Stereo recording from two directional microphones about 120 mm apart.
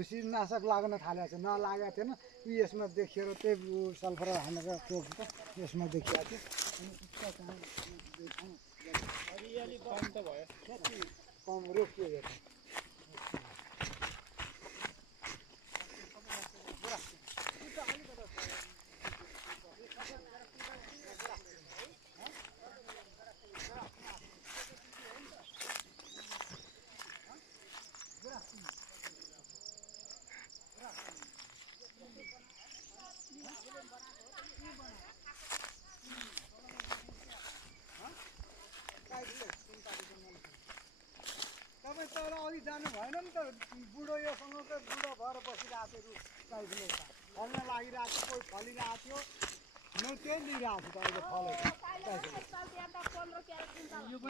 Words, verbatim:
कीटनाशक लाग्न थालेको छ नलागेको थिएन यी यसमा देखिएर त्यही सल्फर हानेर टोकेको यसमा देखिएको थियो हरियाली कम त भयो खेती कम रोकियो यो तपाईँ तल अघि जानु भएन नि त बुढो योसँग त बुढो भएर बसिरहेको थियो रुखले फल्न लागिरहेको थियो कोही फलिरहेको थियो म त्यही लिइरहेको छु तपाईँको फलेको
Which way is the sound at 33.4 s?
35° left (ahead or behind).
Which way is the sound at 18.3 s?
25° left (ahead or behind).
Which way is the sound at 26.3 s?
35° left (ahead or behind).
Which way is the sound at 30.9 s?
25° left (ahead or behind).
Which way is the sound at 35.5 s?
25° left (ahead or behind).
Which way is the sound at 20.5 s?
20° left (ahead or behind).